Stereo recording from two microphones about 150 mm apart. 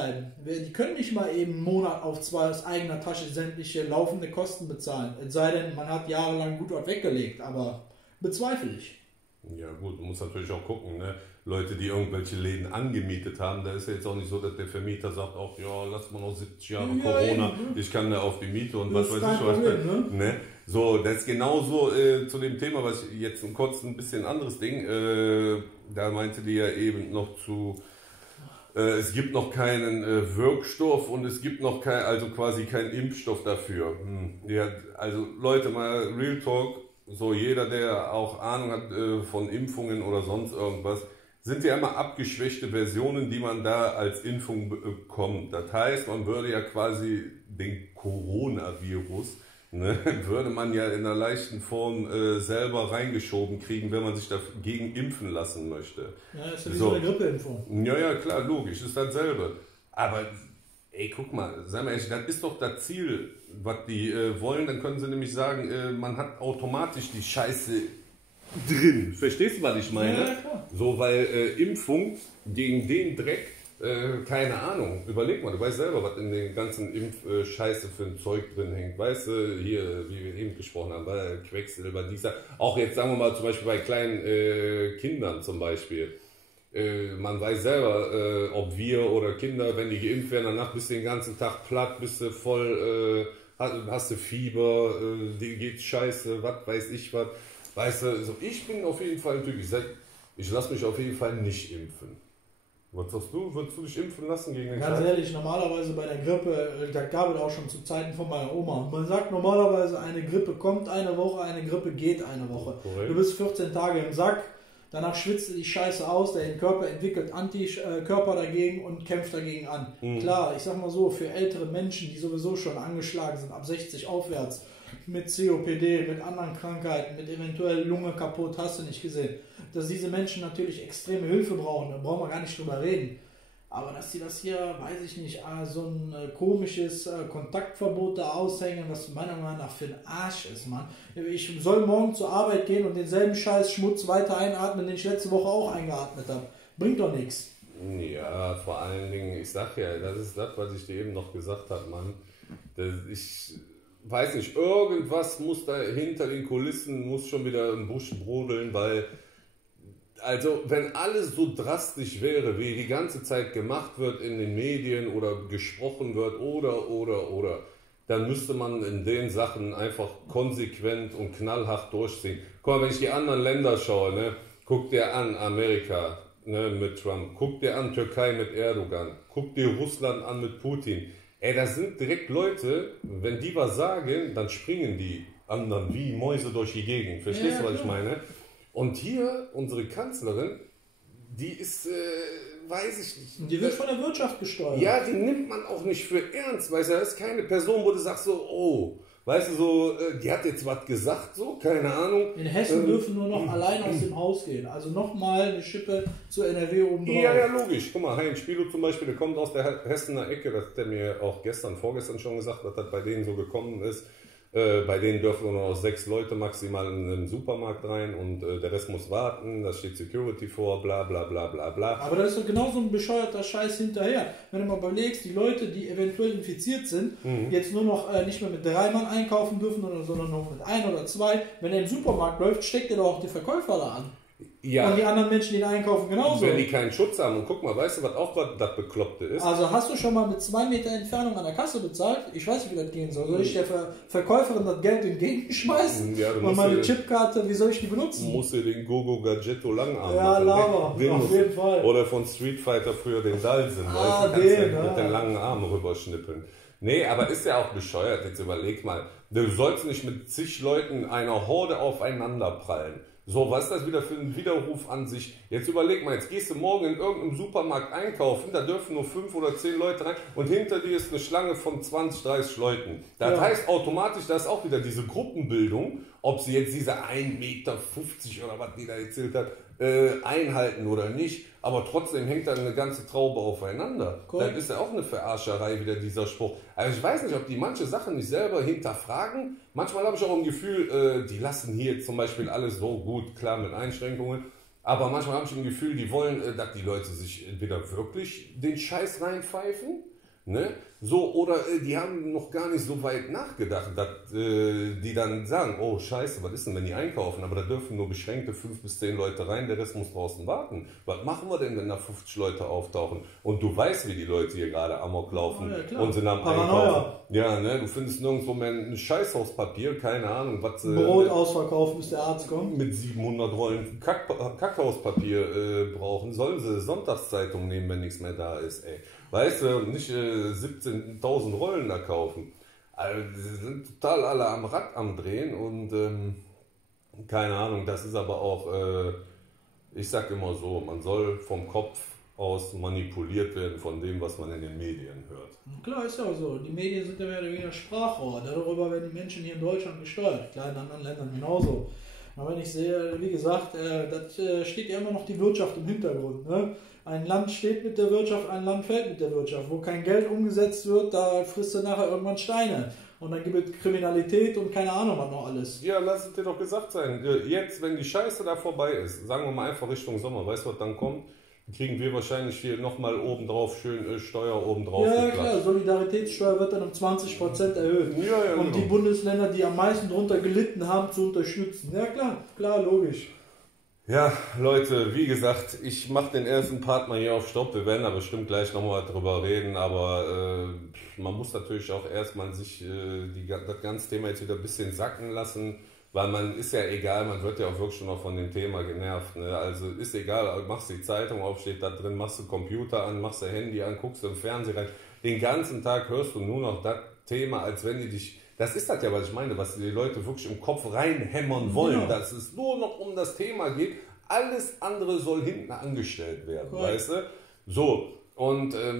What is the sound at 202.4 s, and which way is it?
Speech, 30° left (ahead or behind).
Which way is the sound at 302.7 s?
20° right (ahead or behind).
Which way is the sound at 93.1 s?
20° right (ahead or behind).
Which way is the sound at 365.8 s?
20° right (ahead or behind).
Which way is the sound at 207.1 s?
15° right (ahead or behind).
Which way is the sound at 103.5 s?
15° right (ahead or behind).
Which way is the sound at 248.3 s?
20° right (ahead or behind).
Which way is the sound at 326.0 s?
20° right (ahead or behind).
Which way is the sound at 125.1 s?
25° left (ahead or behind).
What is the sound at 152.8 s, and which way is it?
Speech, 20° right (ahead or behind).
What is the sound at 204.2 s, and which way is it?
Speech, 25° left (ahead or behind).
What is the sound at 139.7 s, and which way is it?
Speech, 25° left (ahead or behind).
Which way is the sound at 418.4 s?
20° right (ahead or behind).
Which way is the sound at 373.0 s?
20° right (ahead or behind).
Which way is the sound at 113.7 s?
25° left (ahead or behind).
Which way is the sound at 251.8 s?
20° right (ahead or behind).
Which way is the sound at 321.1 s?
25° left (ahead or behind).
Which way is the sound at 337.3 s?
20° right (ahead or behind).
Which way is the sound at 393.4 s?
25° right (ahead or behind).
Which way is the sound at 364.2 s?
30° left (ahead or behind).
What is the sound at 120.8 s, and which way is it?
Speech, 25° left (ahead or behind).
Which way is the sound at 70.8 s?
15° right (ahead or behind).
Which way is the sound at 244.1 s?
25° left (ahead or behind).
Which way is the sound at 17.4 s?
10° right (ahead or behind).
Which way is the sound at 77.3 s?
15° right (ahead or behind).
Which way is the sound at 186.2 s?
15° right (ahead or behind).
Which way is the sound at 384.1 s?
20° right (ahead or behind).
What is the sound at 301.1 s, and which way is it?
Speech, 20° right (ahead or behind).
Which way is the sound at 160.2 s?
25° right (ahead or behind).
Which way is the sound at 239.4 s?
30° left (ahead or behind).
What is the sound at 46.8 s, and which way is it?
A man's voice, 15° right (ahead or behind).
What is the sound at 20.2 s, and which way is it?
Speech, 15° right (ahead or behind).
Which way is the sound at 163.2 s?
20° right (ahead or behind).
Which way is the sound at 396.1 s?
20° right (ahead or behind).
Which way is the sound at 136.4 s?
30° left (ahead or behind).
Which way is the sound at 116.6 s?
25° left (ahead or behind).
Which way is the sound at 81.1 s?
15° right (ahead or behind).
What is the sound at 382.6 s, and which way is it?
Speech, 25° left (ahead or behind).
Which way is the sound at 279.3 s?
20° right (ahead or behind).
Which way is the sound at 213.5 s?
20° right (ahead or behind).